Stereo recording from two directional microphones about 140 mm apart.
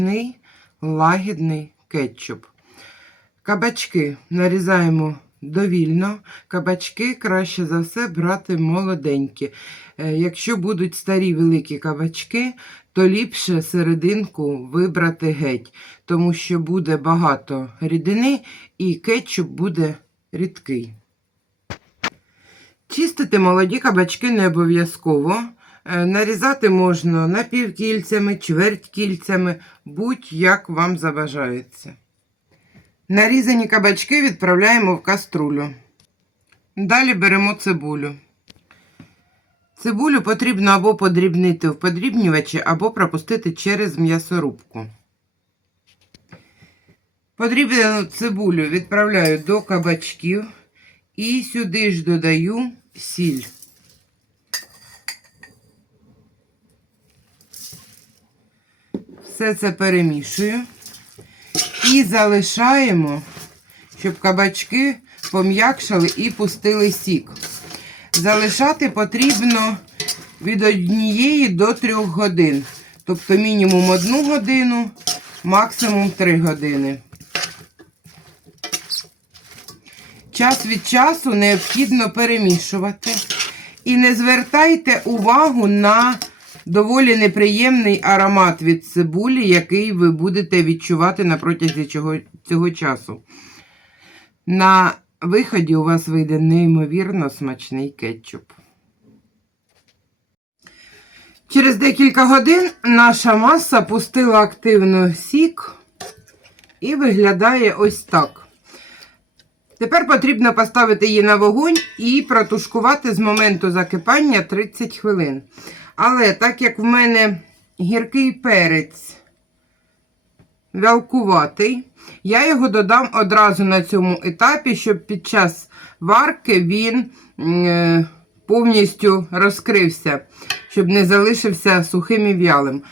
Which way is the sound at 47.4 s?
15° right (ahead or behind).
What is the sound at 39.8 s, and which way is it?
Speech, 10° right (ahead or behind).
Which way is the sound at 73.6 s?
10° right (ahead or behind).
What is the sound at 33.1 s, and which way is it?
Speech, 15° right (ahead or behind).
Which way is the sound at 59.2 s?
15° right (ahead or behind).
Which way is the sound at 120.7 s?
15° right (ahead or behind).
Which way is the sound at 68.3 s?
20° right (ahead or behind).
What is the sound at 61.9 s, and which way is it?
Speech, 20° right (ahead or behind).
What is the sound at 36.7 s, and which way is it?
Speech, 10° right (ahead or behind).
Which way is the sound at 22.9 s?
15° right (ahead or behind).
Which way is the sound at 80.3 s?
20° right (ahead or behind).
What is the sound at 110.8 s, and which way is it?
Speech, 15° right (ahead or behind).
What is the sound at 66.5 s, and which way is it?
Speech, 20° right (ahead or behind).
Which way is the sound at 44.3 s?
10° right (ahead or behind).